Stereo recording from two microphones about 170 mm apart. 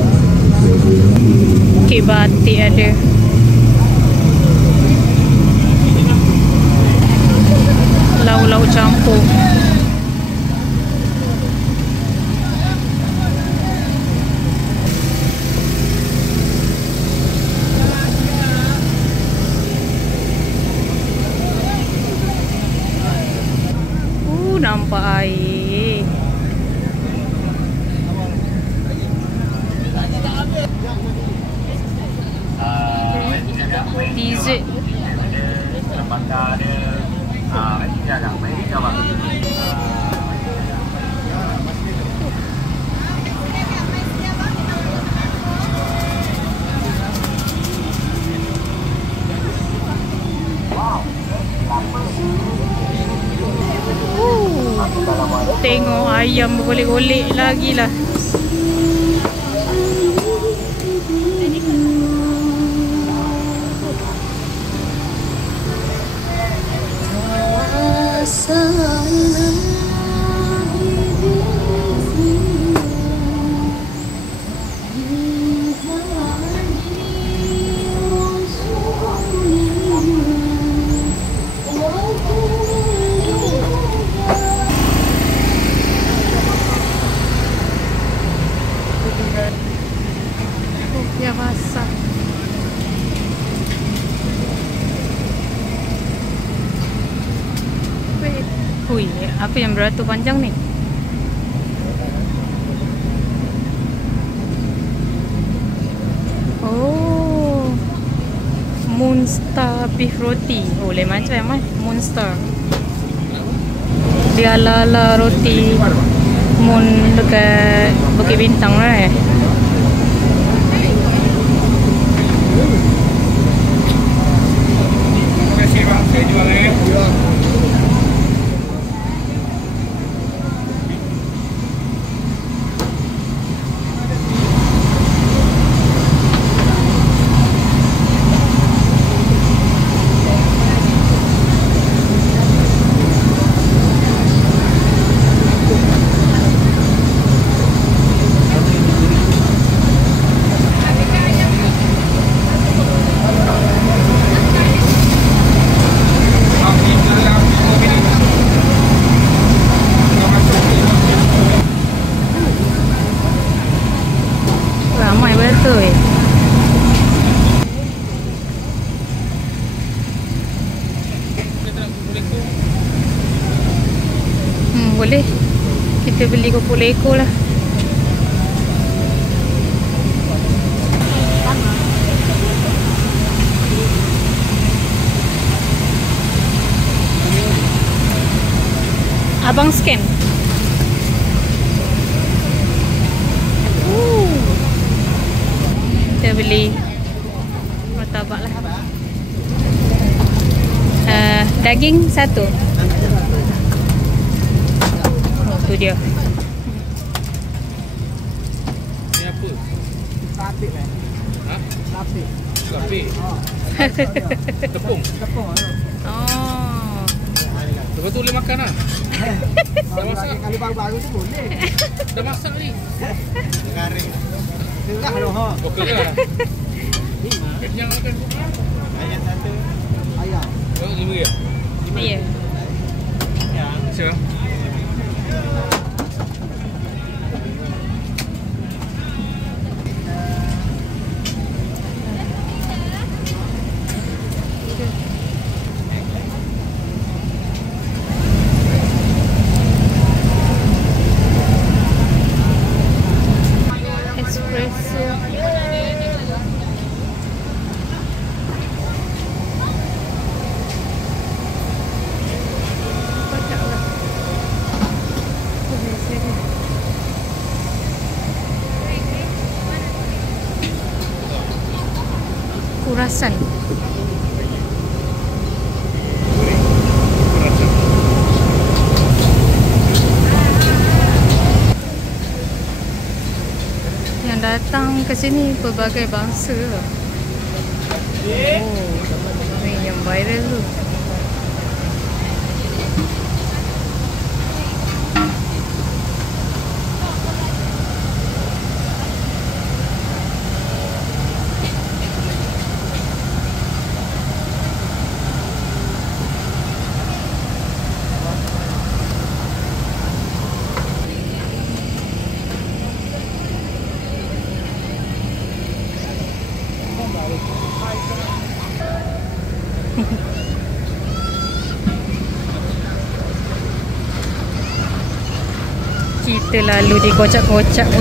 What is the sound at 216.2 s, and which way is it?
Vehicle, 10° right (ahead or behind).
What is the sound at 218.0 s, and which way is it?
Speech, 65° right (ahead or behind).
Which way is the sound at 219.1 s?
Centre (ahead or behind).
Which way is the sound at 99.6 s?
10° right (ahead or behind).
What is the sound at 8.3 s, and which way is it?
Vehicle, centre (ahead or behind).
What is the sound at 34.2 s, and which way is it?
Speech, 5° right (ahead or behind).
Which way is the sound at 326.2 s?
15° right (ahead or behind).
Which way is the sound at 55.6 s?
5° right (ahead or behind).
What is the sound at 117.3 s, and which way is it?
Speech, 10° right (ahead or behind).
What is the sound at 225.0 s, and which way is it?
Speech, centre (ahead or behind).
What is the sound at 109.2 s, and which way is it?
Speech, 10° right (ahead or behind).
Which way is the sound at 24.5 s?
15° right (ahead or behind).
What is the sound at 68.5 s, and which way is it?
Child singing, 15° right (ahead or behind).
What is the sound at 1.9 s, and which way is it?
Speech, 5° right (ahead or behind).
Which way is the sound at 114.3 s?
10° right (ahead or behind).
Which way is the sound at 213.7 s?
5° right (ahead or behind).